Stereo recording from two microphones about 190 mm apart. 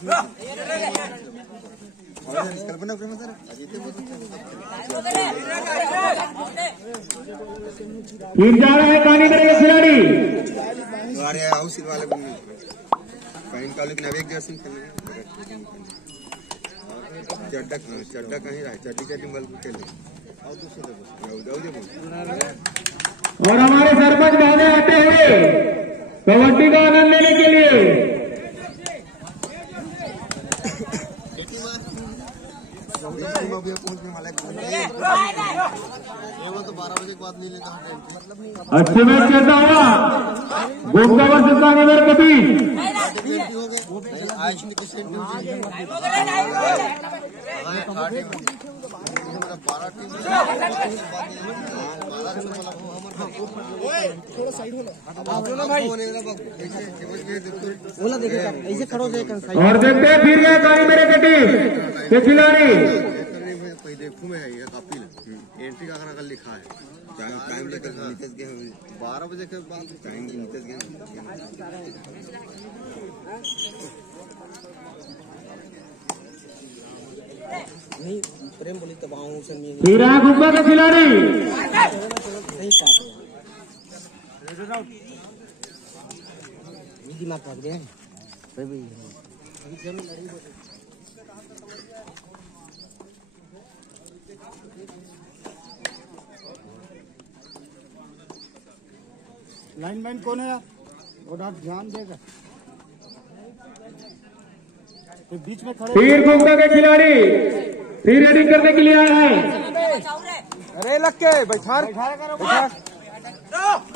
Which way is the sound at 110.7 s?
20° left (ahead or behind).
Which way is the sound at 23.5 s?
70° right (ahead or behind).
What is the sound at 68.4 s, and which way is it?
Bird, 65° left (ahead or behind).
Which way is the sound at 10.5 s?
40° left (ahead or behind).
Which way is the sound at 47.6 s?
30° left (ahead or behind).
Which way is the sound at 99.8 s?
40° right (ahead or behind).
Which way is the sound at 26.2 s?
65° right (ahead or behind).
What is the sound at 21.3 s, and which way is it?
Speech, 70° left (ahead or behind).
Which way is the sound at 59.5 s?
65° right (ahead or behind).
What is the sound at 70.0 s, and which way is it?
Speech, 60° left (ahead or behind).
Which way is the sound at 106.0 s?
70° right (ahead or behind).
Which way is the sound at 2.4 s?
20° left (ahead or behind).